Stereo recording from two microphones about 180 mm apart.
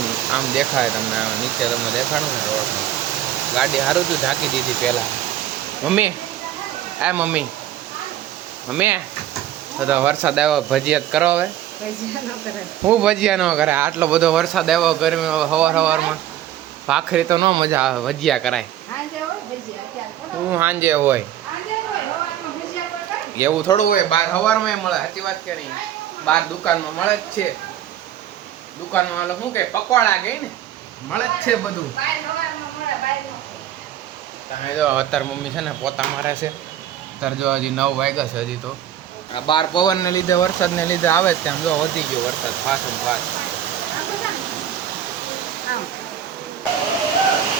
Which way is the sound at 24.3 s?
5° left (ahead or behind).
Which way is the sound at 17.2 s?
25° right (ahead or behind).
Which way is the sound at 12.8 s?
5° right (ahead or behind).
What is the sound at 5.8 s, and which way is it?
Speech, 10° right (ahead or behind).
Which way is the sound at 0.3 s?
5° right (ahead or behind).